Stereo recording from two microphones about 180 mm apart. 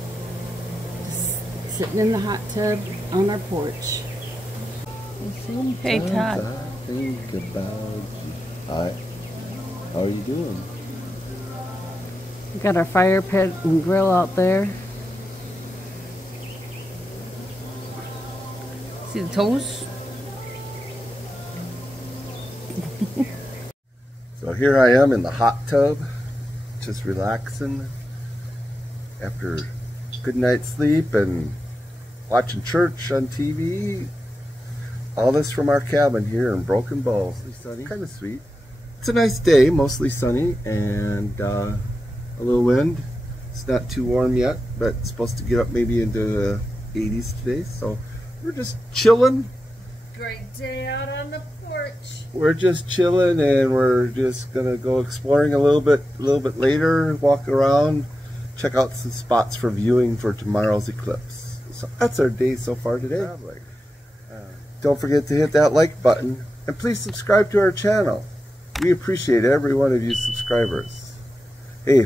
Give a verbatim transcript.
Just sitting in the hot tub on our porch. Hey, Todd. I think about you. Hi. How are you doing? We got our fire pit and grill out there. See the toes? So here I am in the hot tub, just relaxing after a good night's sleep and watching church on T V. All this from our cabin here in Broken Bow. Sunny, kind of sweet. It's a nice day, mostly sunny, and uh, a little wind. It's not too warm yet, but it's supposed to get up maybe into the eighties today, so we're just chilling. Great day out on the porch. We're just chilling, and we're just gonna go exploring a little bit, a little bit later. Walk around, check out some spots for viewing for tomorrow's eclipse. So that's our day so far today. Don't forget to hit that like button, and please subscribe to our channel. We appreciate every one of you subscribers. Hey,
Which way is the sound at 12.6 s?
15° left (ahead or behind).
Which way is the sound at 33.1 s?
15° right (ahead or behind).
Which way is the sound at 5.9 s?
Centre (ahead or behind).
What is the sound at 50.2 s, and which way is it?
A woman's voice, 65° left (ahead or behind).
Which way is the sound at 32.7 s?
5° right (ahead or behind).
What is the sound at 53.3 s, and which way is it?
Speech, 5° left (ahead or behind).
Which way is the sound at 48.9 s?
Centre (ahead or behind).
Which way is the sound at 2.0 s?
20° right (ahead or behind).